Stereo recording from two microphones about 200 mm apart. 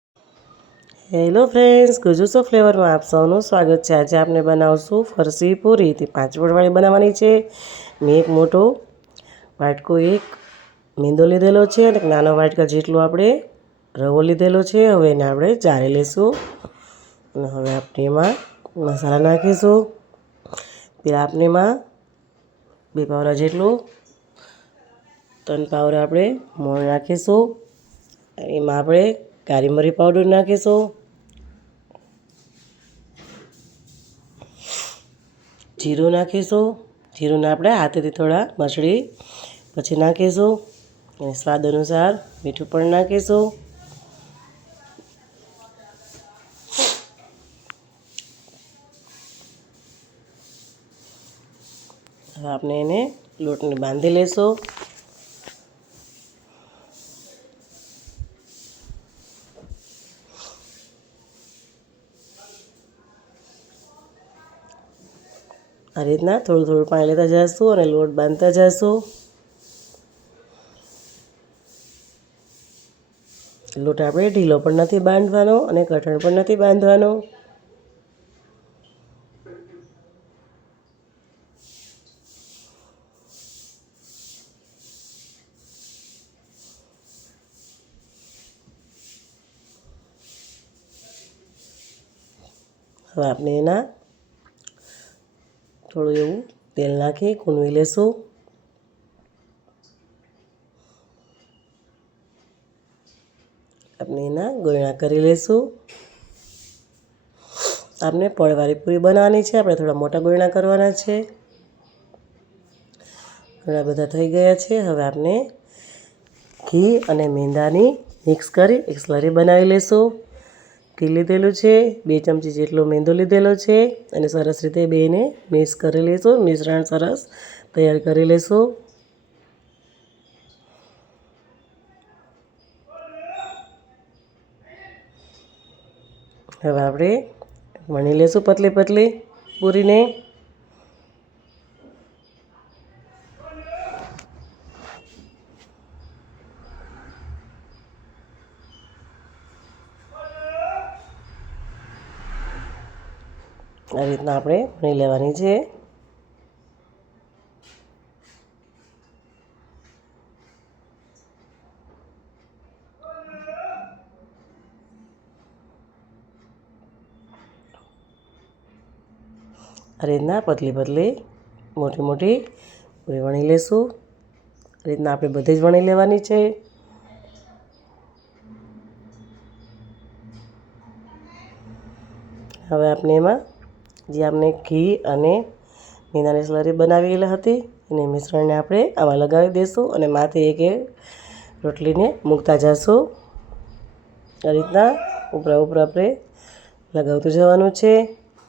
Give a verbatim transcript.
Hello friends, ગુજુસો ફ્લેવરમાં આપ સૌનું સ્વાગત છે। આજે આપણે બનાવશું ફરસી પૂરી। તે પાંચ વડવાળી બનાવવાની છે। મેં એક મોટો વાટકો એક મેંદો લીધેલો છે અને એક નાનો વાટકા જેટલો આપણે રવો લીધેલો છે। હવે એને આપણે ચાળી લઈશું અને હવે આપણે એમાં મસાલા નાખીશું। પહેલાં આપણે એમાં બે પાવડા જેટલું ત્રણ પાવડા આપણે મોણ નાખીશું। એમાં આપણે કાળી મરી પાવડર નાખીશું, જીરું નાખીશું। જીરુંને આપણે હાથેથી થોડા મસળી પછી નાખીશું અને સ્વાદ અનુસાર મીઠું પણ નાખીશું। હવે આપણે એને લોટને બાંધી લઈશું। આ રીતના થોડું થોડું પાણી લેતા જઈશું અને લોટ બાંધતા જઈશું। લોટ આપણે ઢીલો પણ નથી બાંધવાનો અને કઠણ પણ નથી બાંધવાનો। હવે આપણે એના થોડું એવું તેલ નાખી કૂણવી લેશું। આપણે એના ગોળણા કરી લઈશું। આપણે પડવાળી પૂરી બનાવવાની છે, આપણે થોડા મોટા ગોળણા કરવાના છે। ઘણા બધા થઈ ગયા છે। હવે આપણે ઘી અને મેંદાની મિક્સ કરી એક સ્લરી બનાવી લઈશું। ઘી લીધેલું છે, બે ચમચી જેટલો મેંદો લીધેલો છે અને સરસ રીતે બેને મિક્સ કરી લઈશું। મિશ્રણ સરસ તૈયાર કરી લઈશું। હવે આપણે વણી લઈશું પતલી પતલી પૂરીને। આ રીતના આપણે વણી લેવાની છે। આ રીતના પતલી પતલી મોટી મોટી પૂરી વણી લેશું। આ રીતના આપણે બધી જ વણી લેવાની છે। હવે આપણે એમાં જે આપણે ઘી અને મેંદાની સ્લરી બનાવેલી હતી એને મિશ્રણને આપણે આમાં લગાવી દઈશું અને માથે એક એક રોટલીને મૂકતા જઈશું। આ રીતના ઉપરા ઉપરા આપણે લગાવતું જવાનું છે।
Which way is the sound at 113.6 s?
25° right (ahead or behind).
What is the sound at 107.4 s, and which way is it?
Speech, 25° right (ahead or behind).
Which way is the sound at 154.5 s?
15° right (ahead or behind).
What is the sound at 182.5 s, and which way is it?
Speech, 15° right (ahead or behind).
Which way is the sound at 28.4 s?
35° right (ahead or behind).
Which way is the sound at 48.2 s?
30° right (ahead or behind).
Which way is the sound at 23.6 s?
30° right (ahead or behind).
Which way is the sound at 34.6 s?
35° right (ahead or behind).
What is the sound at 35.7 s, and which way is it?
Speech, 30° right (ahead or behind).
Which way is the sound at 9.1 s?
25° right (ahead or behind).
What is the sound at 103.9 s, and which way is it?
Speech, 25° right (ahead or behind).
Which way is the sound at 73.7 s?
30° right (ahead or behind).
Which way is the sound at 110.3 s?
25° right (ahead or behind).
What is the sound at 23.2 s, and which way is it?
Speech, 10° right (ahead or behind).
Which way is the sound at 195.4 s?
10° right (ahead or behind).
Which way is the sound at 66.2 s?
30° right (ahead or behind).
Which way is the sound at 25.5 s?
35° right (ahead or behind).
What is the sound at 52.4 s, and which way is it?
Speech, 30° right (ahead or behind).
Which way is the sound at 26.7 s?
15° right (ahead or behind).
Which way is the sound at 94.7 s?
25° right (ahead or behind).